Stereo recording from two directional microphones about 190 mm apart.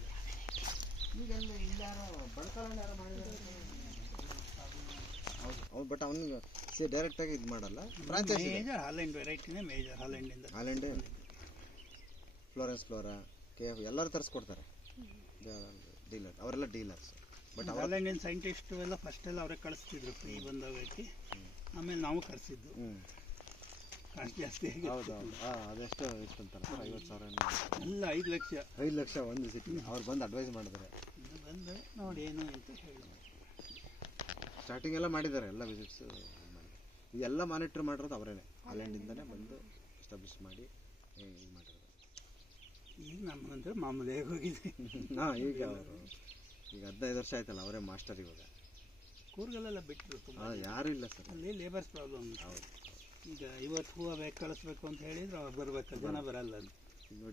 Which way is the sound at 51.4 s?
15° right (ahead or behind).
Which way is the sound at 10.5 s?
20° left (ahead or behind).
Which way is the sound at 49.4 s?
10° right (ahead or behind).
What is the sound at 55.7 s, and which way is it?
Speech, 15° right (ahead or behind).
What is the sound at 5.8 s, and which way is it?
Speech, 25° left (ahead or behind).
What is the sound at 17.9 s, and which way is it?
Speech, 15° right (ahead or behind).